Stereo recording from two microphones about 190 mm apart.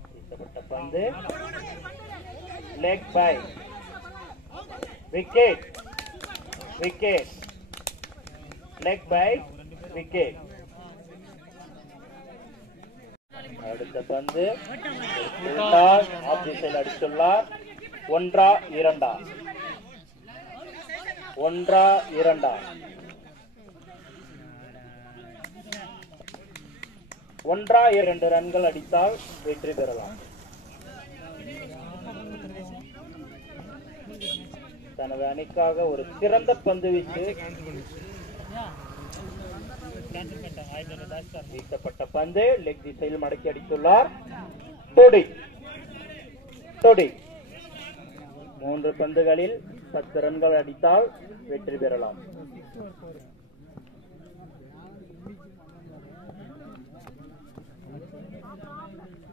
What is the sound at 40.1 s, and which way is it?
Speech, 45° left (ahead or behind).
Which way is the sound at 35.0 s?
55° left (ahead or behind).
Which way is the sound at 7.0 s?
50° left (ahead or behind).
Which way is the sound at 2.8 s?
50° left (ahead or behind).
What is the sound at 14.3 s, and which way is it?
Speech, 55° left (ahead or behind).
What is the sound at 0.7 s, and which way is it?
Speech, 45° left (ahead or behind).